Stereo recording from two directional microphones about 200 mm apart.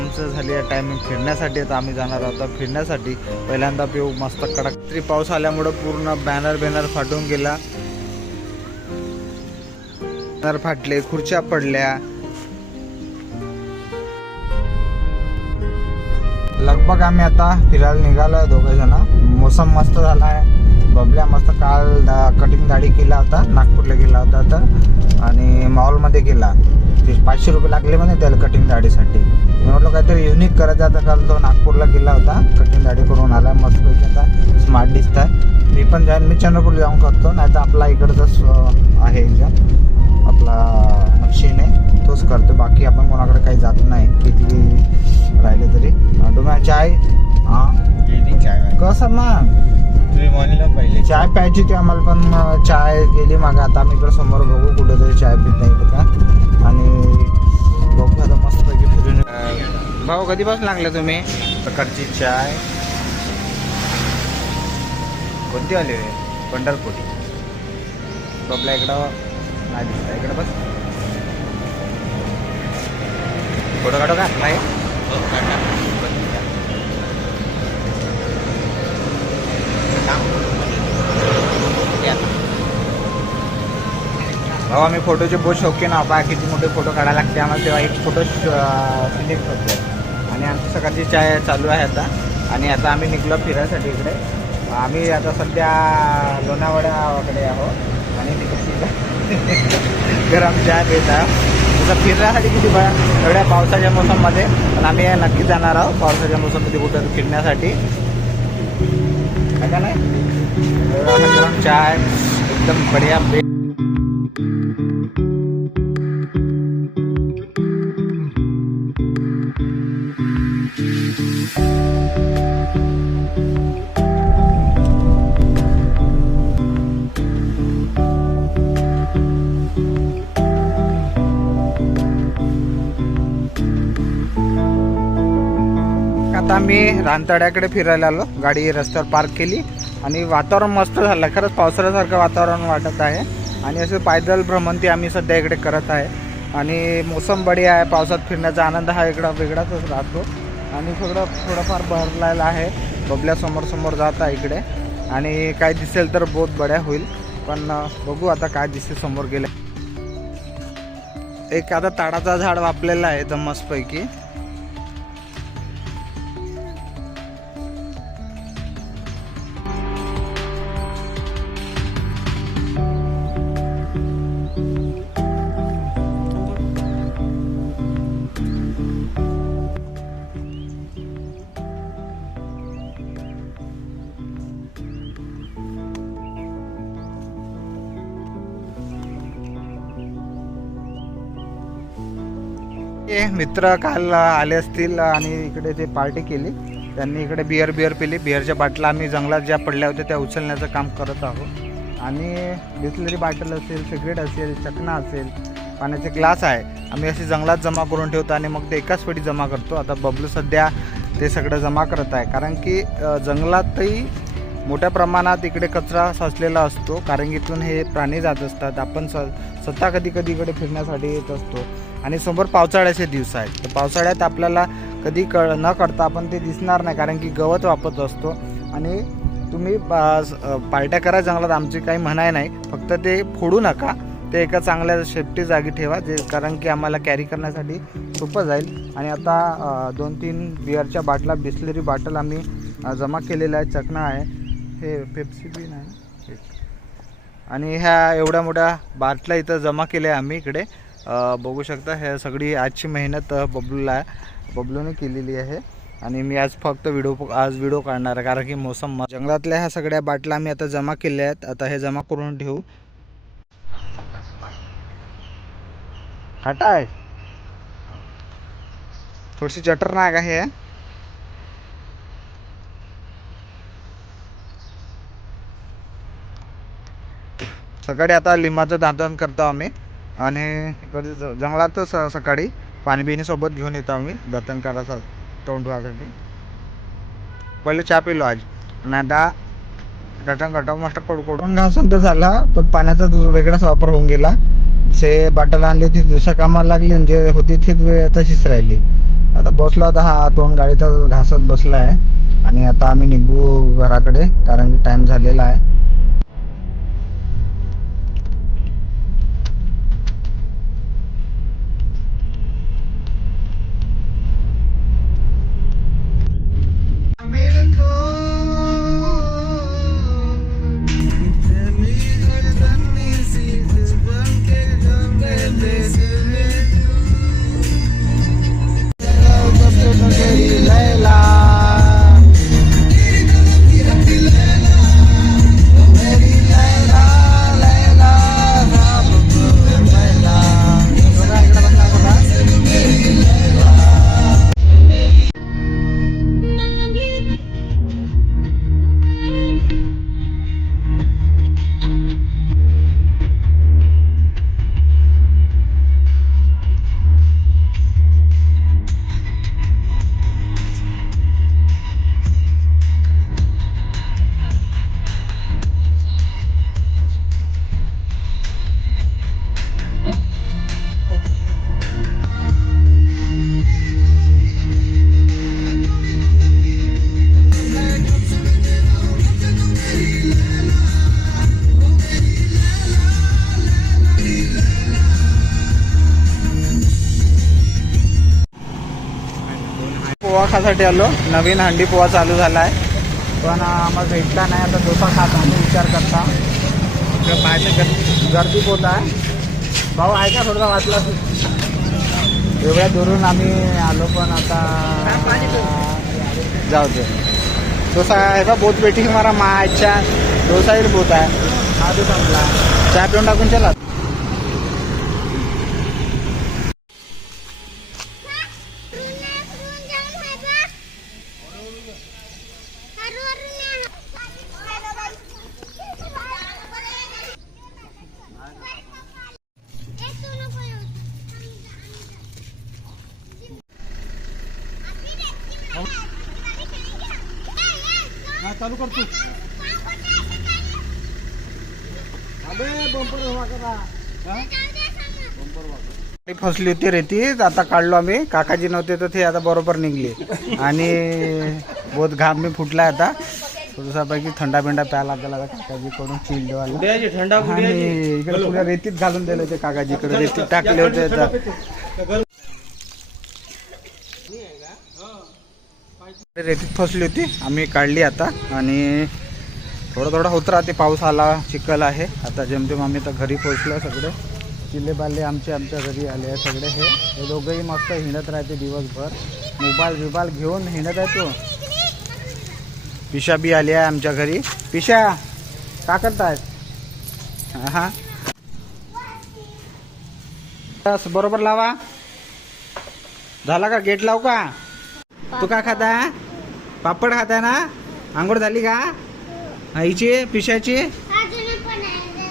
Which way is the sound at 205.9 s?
10° left (ahead or behind).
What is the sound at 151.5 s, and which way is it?
Speech, 10° left (ahead or behind).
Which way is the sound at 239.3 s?
10° left (ahead or behind).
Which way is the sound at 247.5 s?
5° left (ahead or behind).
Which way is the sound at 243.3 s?
Centre (ahead or behind).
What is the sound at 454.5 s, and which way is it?
Speech, 5° left (ahead or behind).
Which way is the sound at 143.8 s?
10° left (ahead or behind).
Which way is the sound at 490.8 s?
5° left (ahead or behind).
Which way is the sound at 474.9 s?
Centre (ahead or behind).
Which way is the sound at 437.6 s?
60° left (ahead or behind).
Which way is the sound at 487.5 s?
Centre (ahead or behind).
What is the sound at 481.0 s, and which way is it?
Children playing, 10° left (ahead or behind).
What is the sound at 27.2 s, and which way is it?
Speech, 5° left (ahead or behind).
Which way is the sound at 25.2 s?
5° left (ahead or behind).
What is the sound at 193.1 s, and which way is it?
A man's voice, centre (ahead or behind).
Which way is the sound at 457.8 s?
5° left (ahead or behind).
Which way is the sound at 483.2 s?
Centre (ahead or behind).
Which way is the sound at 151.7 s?
Centre (ahead or behind).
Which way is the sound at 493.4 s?
Centre (ahead or behind).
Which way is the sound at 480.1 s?
5° right (ahead or behind).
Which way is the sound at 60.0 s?
5° left (ahead or behind).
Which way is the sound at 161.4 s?
Centre (ahead or behind).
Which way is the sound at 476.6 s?
20° left (ahead or behind).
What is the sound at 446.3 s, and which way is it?
Speech, 5° left (ahead or behind).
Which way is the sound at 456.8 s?
35° right (ahead or behind).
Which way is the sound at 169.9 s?
Centre (ahead or behind).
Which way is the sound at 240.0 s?
10° left (ahead or behind).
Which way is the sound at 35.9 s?
5° left (ahead or behind).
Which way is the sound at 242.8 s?
20° right (ahead or behind).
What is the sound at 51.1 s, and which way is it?
Speech, 5° left (ahead or behind).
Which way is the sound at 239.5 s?
5° right (ahead or behind).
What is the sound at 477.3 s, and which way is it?
Speech, centre (ahead or behind).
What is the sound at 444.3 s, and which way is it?
Children playing, 55° left (ahead or behind).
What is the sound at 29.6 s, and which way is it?
Speech, centre (ahead or behind).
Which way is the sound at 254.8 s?
15° left (ahead or behind).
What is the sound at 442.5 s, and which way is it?
Speech, 60° left (ahead or behind).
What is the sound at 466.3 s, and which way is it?
Speech, 5° left (ahead or behind).